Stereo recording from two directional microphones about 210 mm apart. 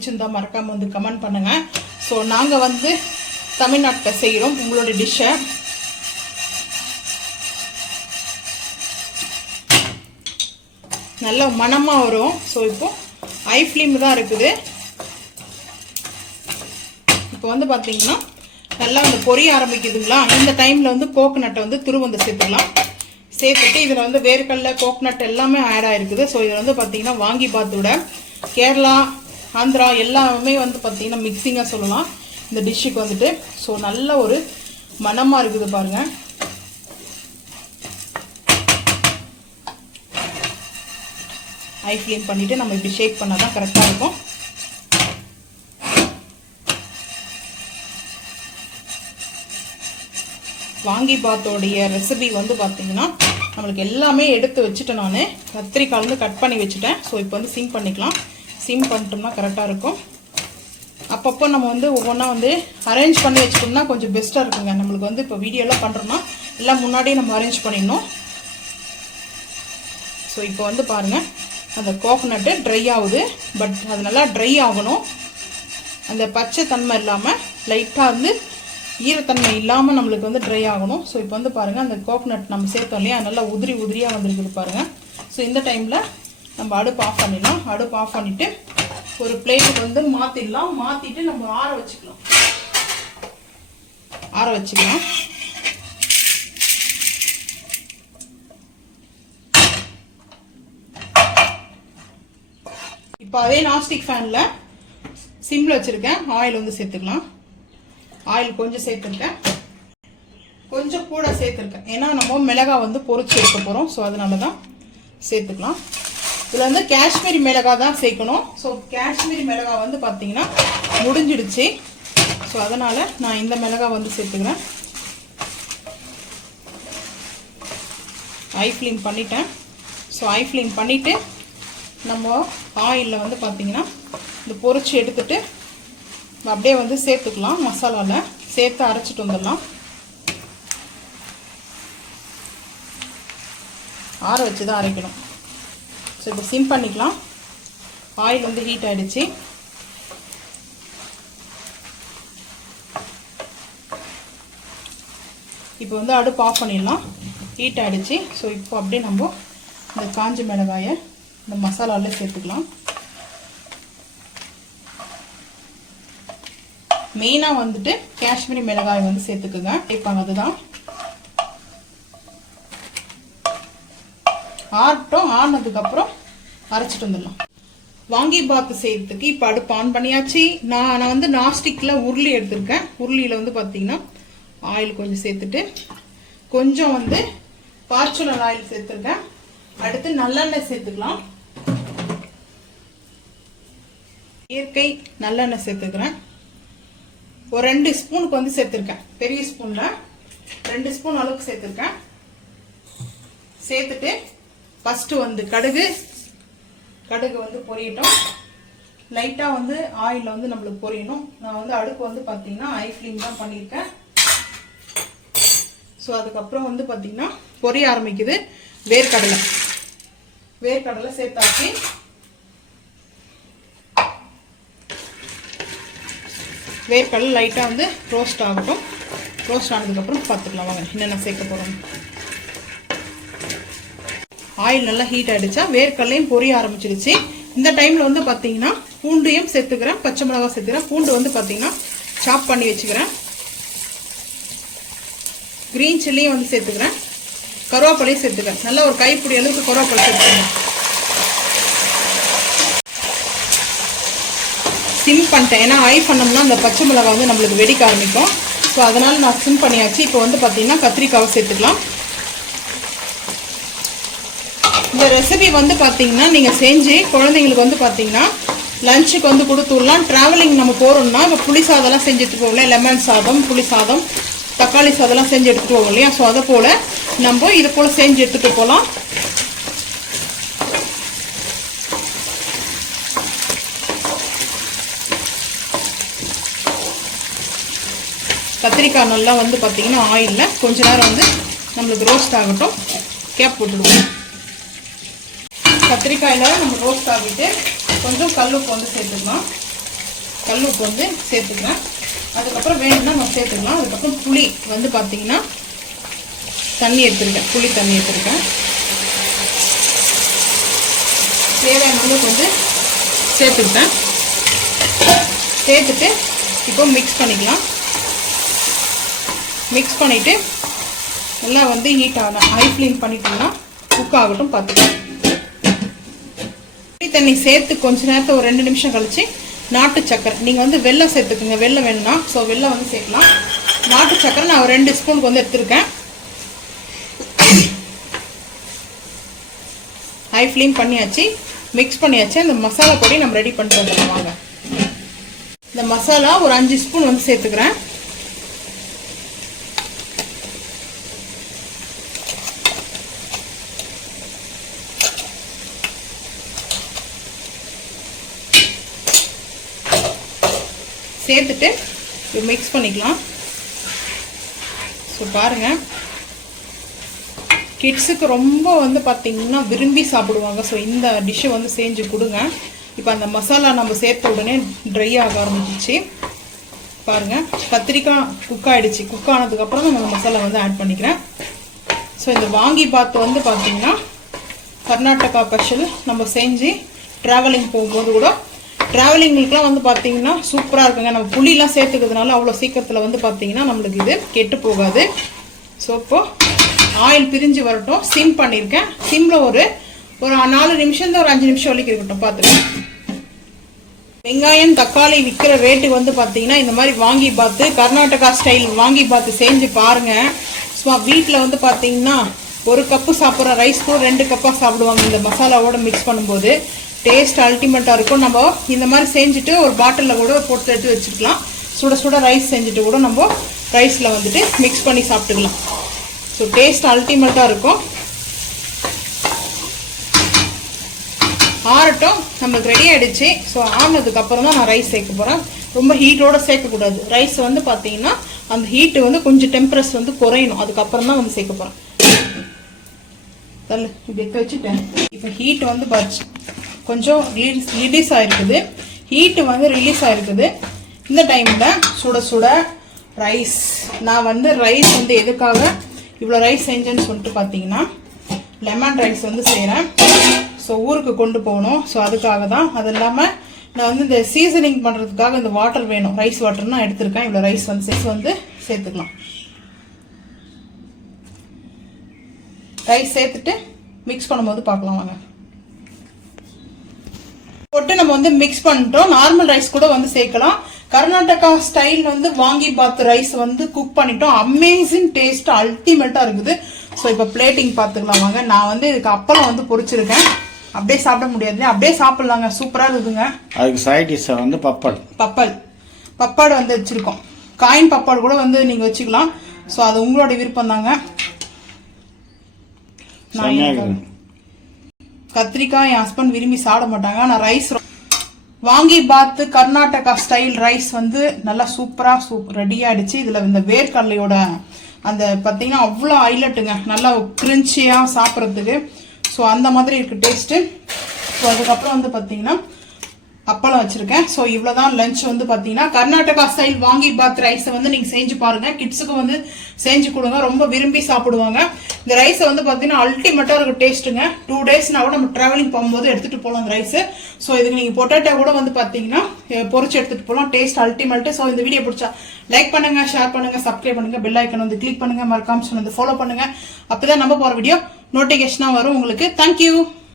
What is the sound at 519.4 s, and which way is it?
A woman's voice, 25° left (ahead or behind).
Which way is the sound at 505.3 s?
30° left (ahead or behind).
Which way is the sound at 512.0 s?
15° left (ahead or behind).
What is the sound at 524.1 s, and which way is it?
A woman's voice, 20° left (ahead or behind).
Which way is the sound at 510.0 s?
10° left (ahead or behind).